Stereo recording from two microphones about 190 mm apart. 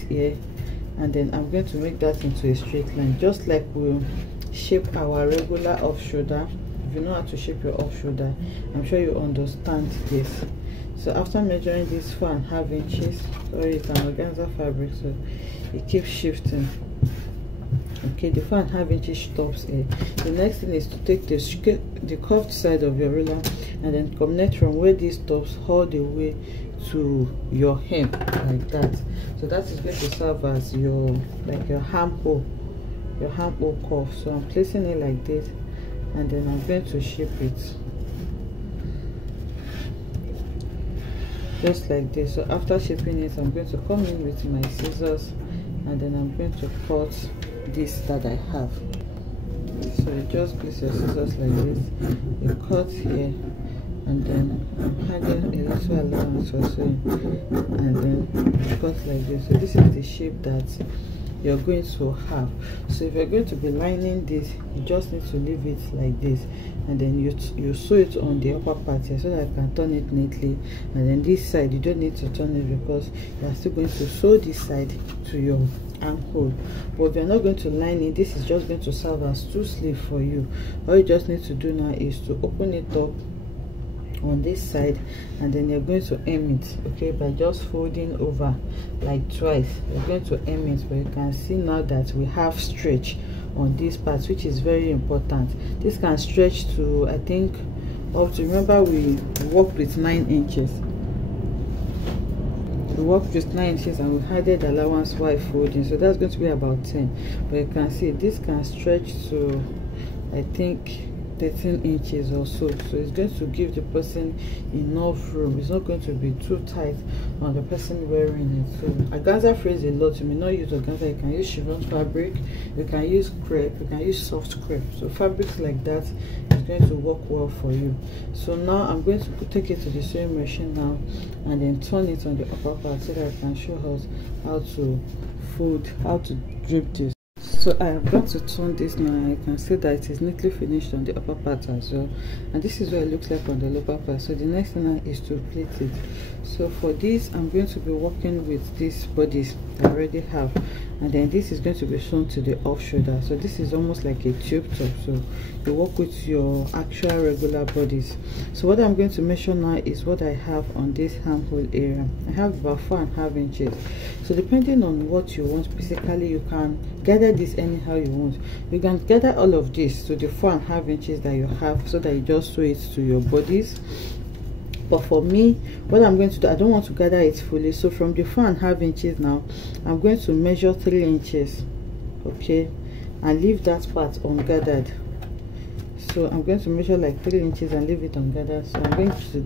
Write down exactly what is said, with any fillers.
here, and then I'm going to make that into a straight line, just like we'll shape our regular off shoulder. If you know how to shape your off shoulder, I'm sure you understand this. So after measuring this four and a half inches, sorry, it's an organza fabric, so it keeps shifting. Okay, the four and a half inches stops here. The next thing is to take the the curved side of your ruler and then connect from where this stops all the way to your hem, like that. So that is going to serve as your like your armhole, your armhole curve. So I'm placing it like this, and then I'm going to shape it just like this. So after shaping it, I'm going to come in with my scissors, and then I'm going to cut this that I have. So you just place your scissors like this, you cut here, and then I'm adding a little allowance for sewing, and then cut like this. So this is the shape that you're going to have. So if you're going to be lining this, you just need to leave it like this, and then you you sew it on the upper part here so that you can turn it neatly. And then this side you don't need to turn it because you are still going to sew this side to your armhole. But if you're not going to line it, this is just going to serve as two sleeves for you. All you just need to do now is to open it up on this side, and then you're going to hem it, okay, by just folding over like twice. You're going to hem it, but you can see now that we have stretch on this part, which is very important. This can stretch to, I think, up to, remember we worked with nine inches. We worked with nine inches and we added allowance while folding, so that's going to be about ten. But you can see this can stretch to, I think, thirteen inches or so. So it's going to give the person enough room. It's not going to be too tight on the person wearing it. So organza frays a lot. You may not use organza. You can use chiffon fabric, you can use crepe, you can use soft crepe. So fabrics like that is going to work well for you. So now I'm going to take it to the sewing machine now, and then turn it on the upper part so that I can show us how to fold, how to drape this. So I am going to turn this now. You can see that it is neatly finished on the upper part as well, and this is what it looks like on the lower part. So the next thing now is to plait it. So for this, I'm going to be working with these bodies I already have, and then this is going to be sewn to the off shoulder. So this is almost like a tube top, so you work with your actual regular bodies. So what I'm going to measure now is what I have on this armhole area. I have about four and a half inches. So depending on what you want, basically you can gather this anyhow you want. You can gather all of this to the four and a half inches that you have, so that you just sew it to your bodies. But for me, what I'm going to do, I don't want to gather it fully. So from the four and a half inches now, I'm going to measure three inches, okay, and leave that part ungathered. So I'm going to measure like three inches and leave it ungathered. So I'm going to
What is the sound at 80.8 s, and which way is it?
Speech, 65° left (ahead or behind).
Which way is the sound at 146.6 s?
60° left (ahead or behind).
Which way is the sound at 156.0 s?
75° left (ahead or behind).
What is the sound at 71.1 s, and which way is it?
Speech, 65° left (ahead or behind).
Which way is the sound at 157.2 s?
70° left (ahead or behind).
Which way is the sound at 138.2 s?
60° left (ahead or behind).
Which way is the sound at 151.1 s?
65° left (ahead or behind).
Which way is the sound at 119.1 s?
65° left (ahead or behind).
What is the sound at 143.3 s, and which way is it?
Speech, 80° left.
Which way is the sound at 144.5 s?
70° left (ahead or behind).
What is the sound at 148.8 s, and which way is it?
Speech, 65° left (ahead or behind).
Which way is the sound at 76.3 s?
60° left (ahead or behind).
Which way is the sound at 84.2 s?
65° left (ahead or behind).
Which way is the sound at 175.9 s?
65° left (ahead or behind).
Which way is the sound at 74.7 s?
85° left.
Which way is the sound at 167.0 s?
65° left (ahead or behind).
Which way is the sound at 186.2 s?
65° left (ahead or behind).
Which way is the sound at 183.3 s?
60° left (ahead or behind).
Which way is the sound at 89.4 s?
50° left (ahead or behind).